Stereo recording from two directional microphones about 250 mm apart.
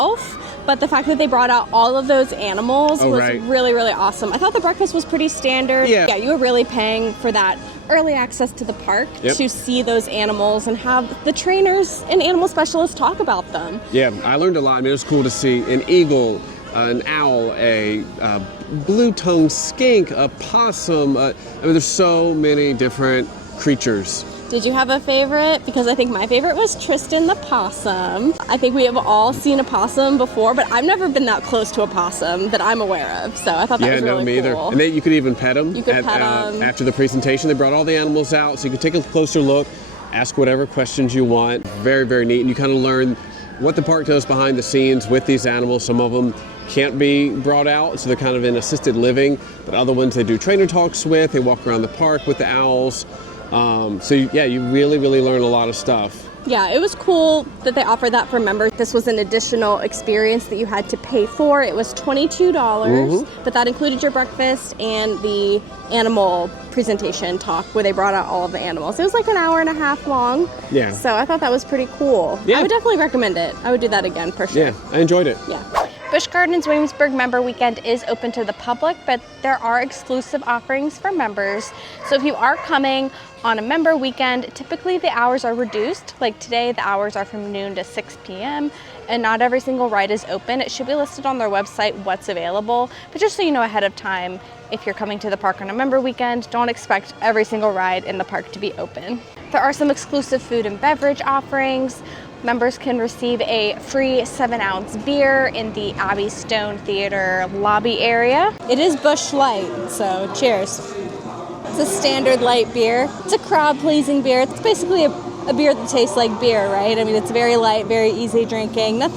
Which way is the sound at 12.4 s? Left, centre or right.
Centre.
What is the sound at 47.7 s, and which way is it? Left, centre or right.
Speech, left.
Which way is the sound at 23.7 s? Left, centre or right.
Left.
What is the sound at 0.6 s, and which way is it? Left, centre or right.
Speech, right.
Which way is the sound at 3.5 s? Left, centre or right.
Right.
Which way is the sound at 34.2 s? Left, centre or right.
Left.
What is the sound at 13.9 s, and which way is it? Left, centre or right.
Speech, left.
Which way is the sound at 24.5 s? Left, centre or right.
Right.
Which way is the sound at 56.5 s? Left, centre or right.
Right.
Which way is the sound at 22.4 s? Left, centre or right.
Left.